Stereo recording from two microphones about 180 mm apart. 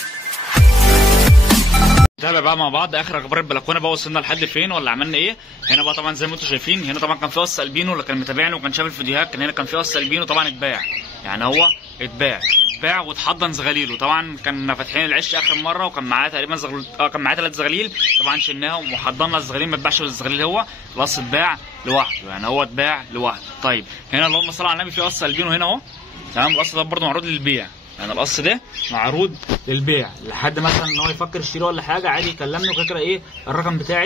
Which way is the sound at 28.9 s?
15° left (ahead or behind).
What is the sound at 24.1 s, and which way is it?
A man's voice, 5° right (ahead or behind).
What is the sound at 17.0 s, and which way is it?
A man's voice, 5° right (ahead or behind).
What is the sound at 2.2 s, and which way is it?
A man's voice, 20° left (ahead or behind).